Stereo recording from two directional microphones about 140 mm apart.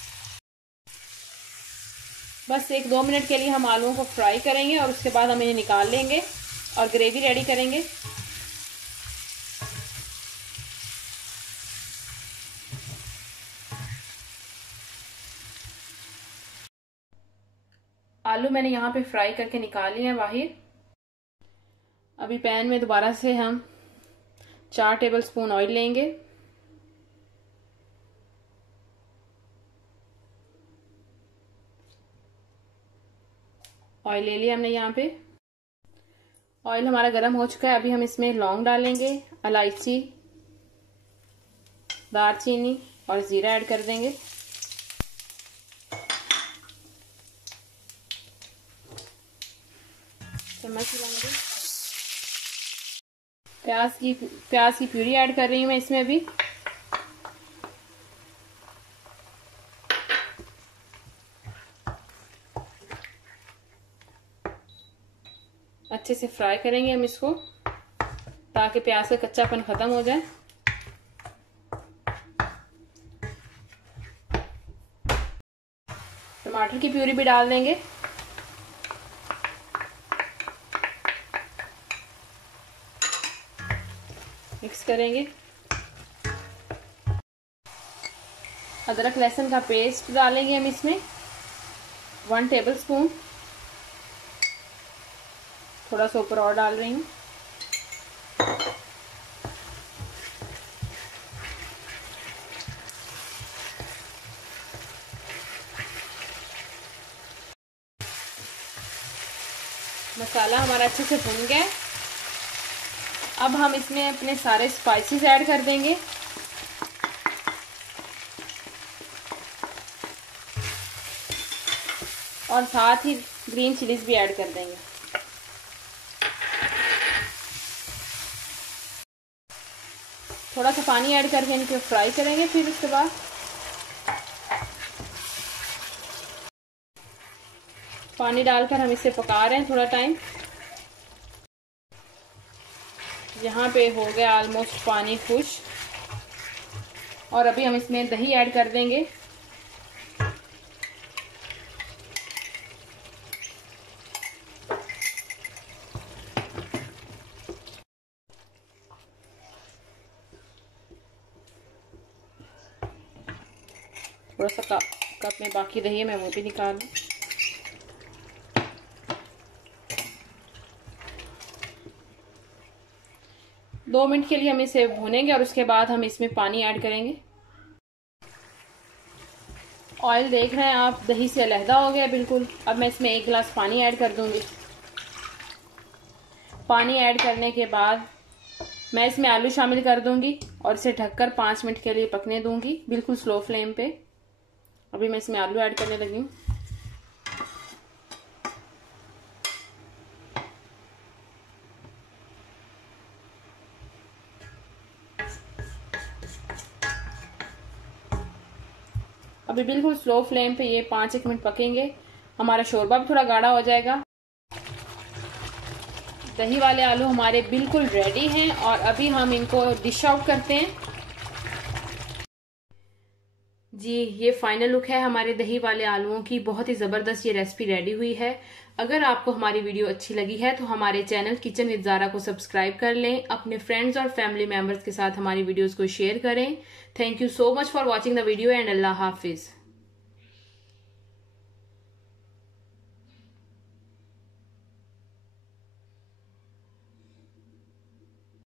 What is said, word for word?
बस एक दो मिनट के लिए हम आलूओं को फ्राई करेंगे और उसके बाद हम इन्हें निकाल लेंगे और ग्रेवी रेडी करेंगे। आलू मैंने यहाँ पे फ्राई करके निकाल लिए हैं बाहर। अभी पैन में दोबारा से हम चार टेबलस्पून ऑयल लेंगे। ऑयल ले लिया हमने यहाँ पे। ऑयल हमारा गर्म हो चुका है। अभी हम इसमें लौंग डालेंगे, इलायची, दालचीनी और जीरा ऐड कर देंगे। चम्मच हिलाएंगे। प्याज की प्याज की प्यूरी ऐड कर रही हूँ मैं इसमें अभी। अच्छे से फ्राई करेंगे हम इसको ताकि प्याज का कच्चापन खत्म हो जाए। टमाटर की प्यूरी भी डाल देंगे। मिक्स करेंगे। अदरक लहसुन का पेस्ट डालेंगे हम इसमें वन टेबलस्पून। थोड़ा सा ऊपर और डाल रही हूँ। मसाला हमारा अच्छे से भुन गया। अब हम इसमें अपने सारे स्पाइसेस ऐड कर देंगे। और साथ ही ग्रीन चिलीज भी ऐड कर देंगे। थोड़ा सा पानी ऐड करके इनको फ्राई करेंगे। फिर उसके बाद पानी डालकर हम इसे पका रहे हैं थोड़ा टाइम। यहाँ पे हो गया ऑलमोस्ट पानी खुश्क। और अभी हम इसमें दही ऐड कर देंगे। थोड़ा सा कप कप में बाकी दही है, मैं वो भी निकाल लूँ। दो मिनट के लिए हम इसे भूनेंगे और उसके बाद हम इसमें पानी ऐड करेंगे। ऑयल देख रहे हैं आप, दही से अलहदा हो गया बिल्कुल। अब मैं इसमें एक गिलास पानी ऐड कर दूंगी। पानी ऐड करने के बाद मैं इसमें आलू शामिल कर दूंगी और इसे ढककर पाँच मिनट के लिए पकने दूंगी बिल्कुल स्लो फ्लेम पे। अभी मैं इसमें आलू ऐड करने लगी हूँ। अभी बिल्कुल स्लो फ्लेम पे ये पाँच एक मिनट पकेंगे। हमारा शोरबा भी थोड़ा गाढ़ा हो जाएगा। दही वाले आलू हमारे बिल्कुल रेडी हैं और अभी हम इनको डिश आउट करते हैं। जी, ये फाइनल लुक है हमारे दही वाले आलूओं की। बहुत ही ज़बरदस्त ये रेसिपी रेडी हुई है। अगर आपको हमारी वीडियो अच्छी लगी है तो हमारे चैनल किचन विद ज़ारा को सब्सक्राइब कर लें। अपने फ्रेंड्स और फैमिली मेंबर्स के साथ हमारी वीडियोस को शेयर करें। Thank you so much for watching the video and Allah Hafiz.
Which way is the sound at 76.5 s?
20° right (ahead or behind).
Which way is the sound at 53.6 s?
25° right (ahead or behind).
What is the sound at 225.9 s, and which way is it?
A woman's voice, 10° left (ahead or behind).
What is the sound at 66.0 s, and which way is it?
Speech, 50° right (ahead or behind).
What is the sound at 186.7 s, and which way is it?
A woman's voice, 20° right (ahead or behind).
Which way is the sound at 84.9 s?
50° right (ahead or behind).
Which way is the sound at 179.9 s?
25° right (ahead or behind).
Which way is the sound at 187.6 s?
30° right (ahead or behind).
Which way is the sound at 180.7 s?
25° right (ahead or behind).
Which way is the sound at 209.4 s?
30° right (ahead or behind).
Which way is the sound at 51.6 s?
Centre (ahead or behind).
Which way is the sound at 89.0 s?
25° right (ahead or behind).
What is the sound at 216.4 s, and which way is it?
A woman's voice, 40° right (ahead or behind).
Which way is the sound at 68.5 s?
50° right (ahead or behind).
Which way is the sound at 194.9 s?
30° right (ahead or behind).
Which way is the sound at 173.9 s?
45° right (ahead or behind).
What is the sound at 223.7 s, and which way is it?
A woman's voice, 5° left (ahead or behind).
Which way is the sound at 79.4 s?
30° left (ahead or behind).